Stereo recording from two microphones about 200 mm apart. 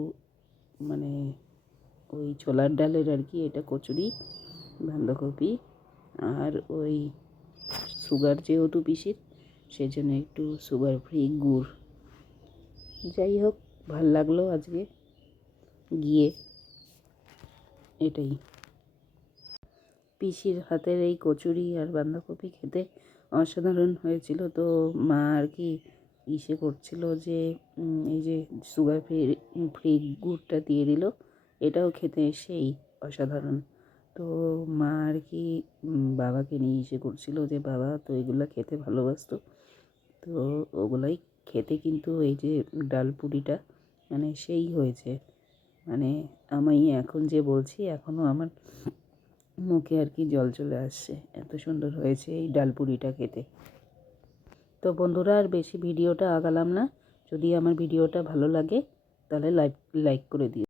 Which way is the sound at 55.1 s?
10° left (ahead or behind).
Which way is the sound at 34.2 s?
25° left (ahead or behind).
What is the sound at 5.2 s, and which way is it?
Speech, 10° left (ahead or behind).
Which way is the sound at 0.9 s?
10° left (ahead or behind).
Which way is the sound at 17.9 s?
10° left (ahead or behind).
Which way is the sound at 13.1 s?
10° left (ahead or behind).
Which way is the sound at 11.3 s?
20° left (ahead or behind).